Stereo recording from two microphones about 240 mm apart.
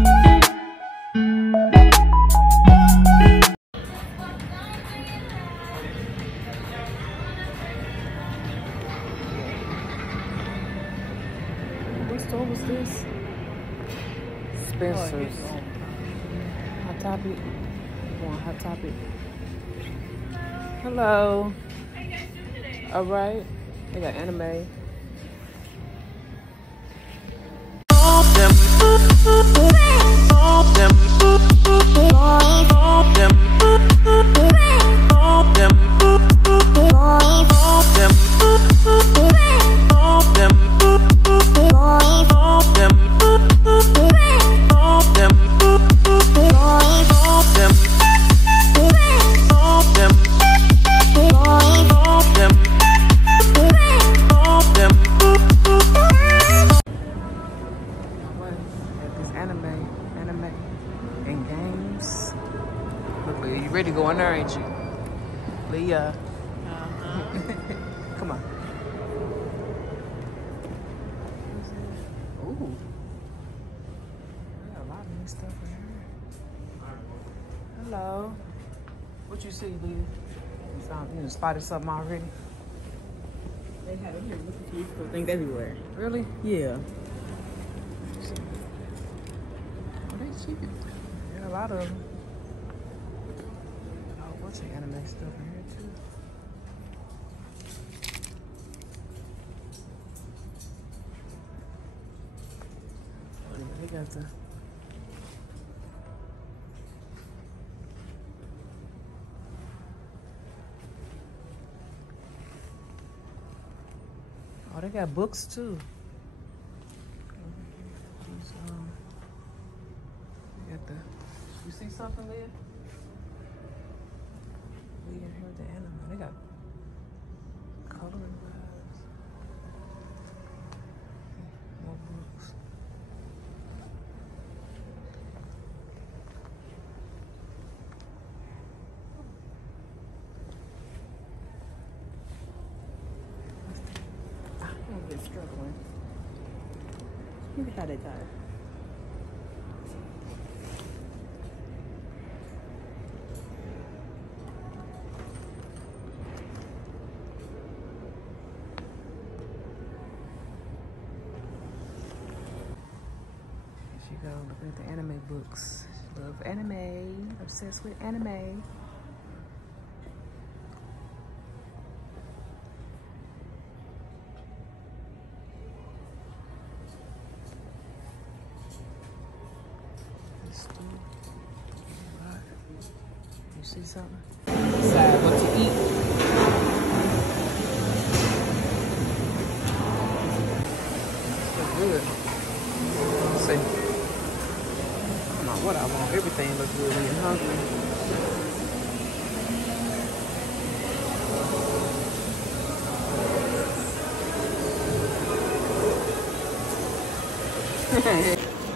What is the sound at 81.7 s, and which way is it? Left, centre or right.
A woman's voice, centre.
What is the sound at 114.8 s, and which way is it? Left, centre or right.
Speech, centre.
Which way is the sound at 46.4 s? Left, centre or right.
Centre.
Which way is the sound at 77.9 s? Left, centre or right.
Centre.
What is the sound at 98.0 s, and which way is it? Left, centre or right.
Crushing, centre.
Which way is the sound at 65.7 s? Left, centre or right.
Centre.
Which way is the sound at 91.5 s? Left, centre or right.
Centre.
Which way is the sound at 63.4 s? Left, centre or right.
Centre.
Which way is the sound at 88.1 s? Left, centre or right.
Centre.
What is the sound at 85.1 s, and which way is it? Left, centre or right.
Speech, centre.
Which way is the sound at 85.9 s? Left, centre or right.
Right.